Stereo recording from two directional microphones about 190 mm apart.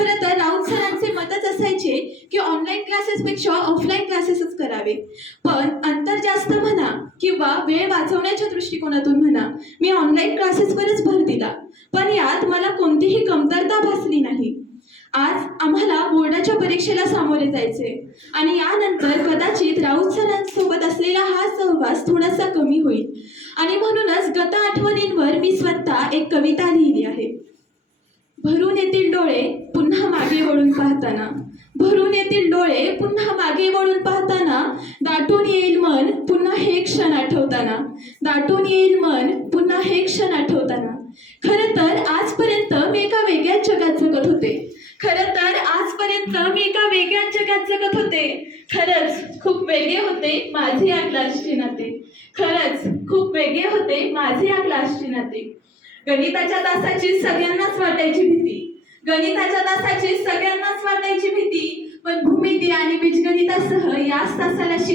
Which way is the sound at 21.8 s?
35° right (ahead or behind).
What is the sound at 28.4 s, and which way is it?
A woman's voice, 35° right (ahead or behind).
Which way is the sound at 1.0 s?
35° right (ahead or behind).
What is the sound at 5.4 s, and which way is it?
A woman's voice, 35° right (ahead or behind).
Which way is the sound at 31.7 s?
35° right (ahead or behind).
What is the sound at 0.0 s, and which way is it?
Singing, 35° right (ahead or behind).